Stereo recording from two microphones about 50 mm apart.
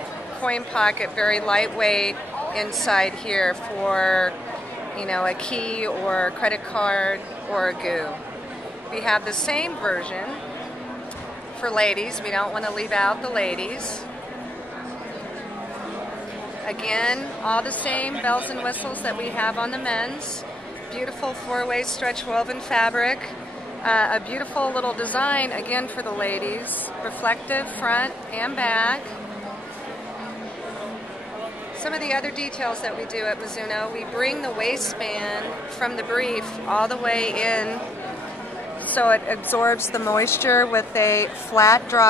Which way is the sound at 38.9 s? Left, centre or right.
Left.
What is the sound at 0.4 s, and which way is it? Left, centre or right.
Speech, left.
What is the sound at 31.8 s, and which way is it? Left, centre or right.
A woman's voice, centre.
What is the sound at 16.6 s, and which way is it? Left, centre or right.
Speech, centre.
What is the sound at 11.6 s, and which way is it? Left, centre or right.
Speech, centre.